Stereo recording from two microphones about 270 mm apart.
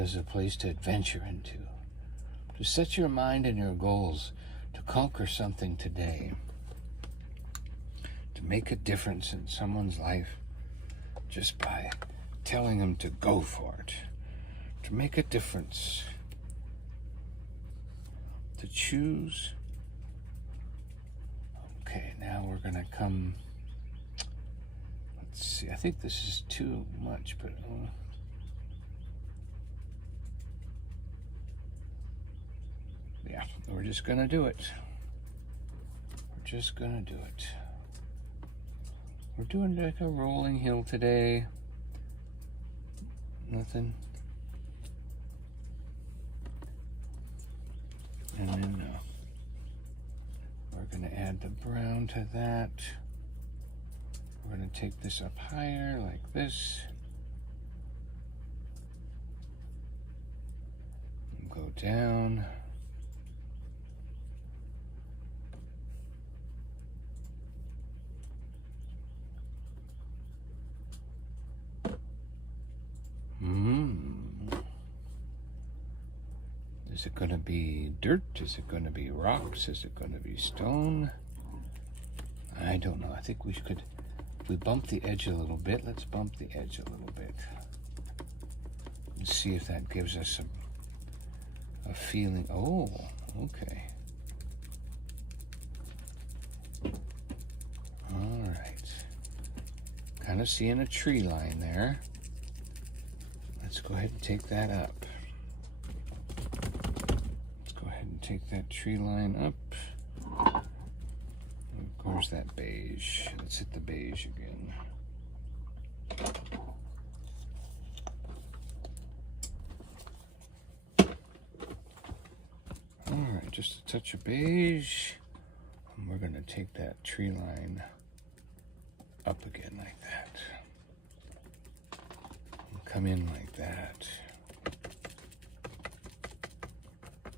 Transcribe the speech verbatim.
is a place to adventure into, to set your mind and your goals, to conquer something today, to make a difference in someone's life just by telling them to go for it, to make a difference, to choose. Okay, now we're gonna come, let's see, I think this is too much, but uh, yeah, we're just gonna do it. We're just gonna do it. We're doing like a rolling hill today. Nothing. And then uh, we're gonna add the brown to that. We're gonna take this up higher like this. And go down. Is it going to be dirt? Is it going to be rocks? Is it going to be stone? I don't know. I think we could, if we bump the edge a little bit, let's bump the edge a little bit. Let's see if that gives us some, a feeling. Oh, okay. All right. Kind of seeing a tree line there. Let's go ahead and take that up. Take that tree line up. Where's that beige? Let's hit the beige again. All right, just a touch of beige. And we're gonna take that tree line up again like that. And come in like that.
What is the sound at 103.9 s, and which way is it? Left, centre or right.
Speech, right.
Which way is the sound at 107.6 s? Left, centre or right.
Right.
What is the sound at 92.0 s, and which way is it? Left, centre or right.
Speech, right.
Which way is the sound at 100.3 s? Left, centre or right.
Right.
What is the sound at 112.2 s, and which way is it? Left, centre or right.
Speech, right.